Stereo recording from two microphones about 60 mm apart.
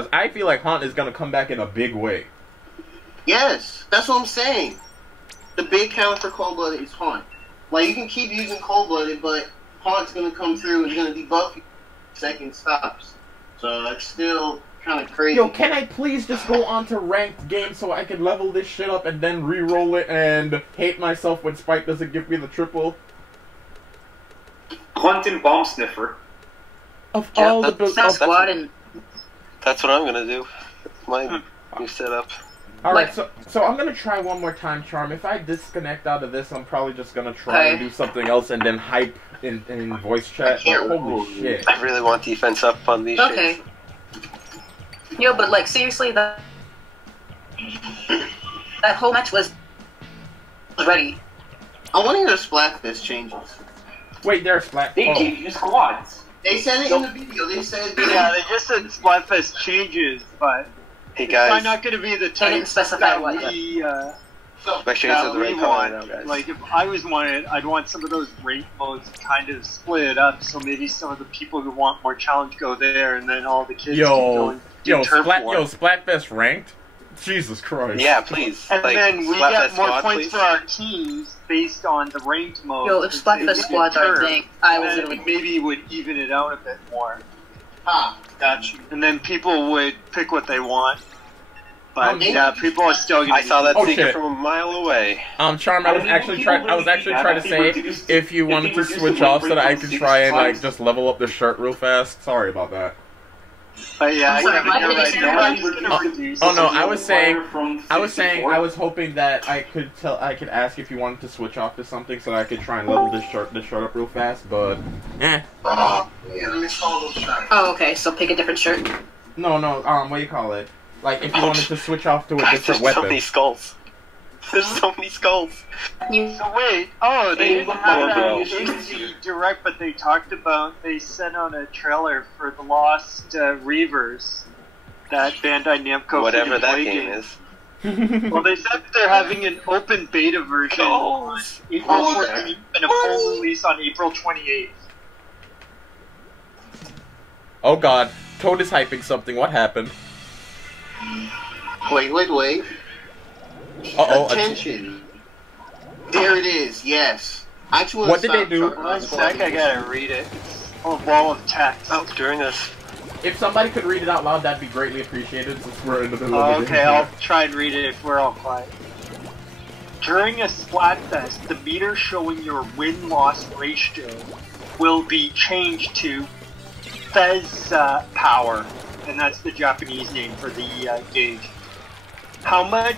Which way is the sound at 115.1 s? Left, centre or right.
Right.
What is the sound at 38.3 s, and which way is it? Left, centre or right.
Speech, centre.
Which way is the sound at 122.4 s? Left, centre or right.
Centre.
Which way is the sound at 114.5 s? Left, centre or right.
Right.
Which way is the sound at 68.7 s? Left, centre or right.
Centre.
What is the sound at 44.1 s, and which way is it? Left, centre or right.
Music, centre.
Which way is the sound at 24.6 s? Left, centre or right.
Centre.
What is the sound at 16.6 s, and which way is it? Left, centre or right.
Speech, centre.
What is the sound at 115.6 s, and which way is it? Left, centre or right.
Speech, centre.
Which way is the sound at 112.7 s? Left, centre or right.
Centre.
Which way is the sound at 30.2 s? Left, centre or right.
Centre.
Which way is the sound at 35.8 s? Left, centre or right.
Right.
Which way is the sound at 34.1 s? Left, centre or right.
Centre.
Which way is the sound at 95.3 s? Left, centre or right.
Centre.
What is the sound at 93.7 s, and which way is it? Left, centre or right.
Speech, centre.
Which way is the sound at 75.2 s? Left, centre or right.
Centre.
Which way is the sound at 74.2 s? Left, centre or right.
Centre.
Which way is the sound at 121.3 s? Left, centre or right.
Centre.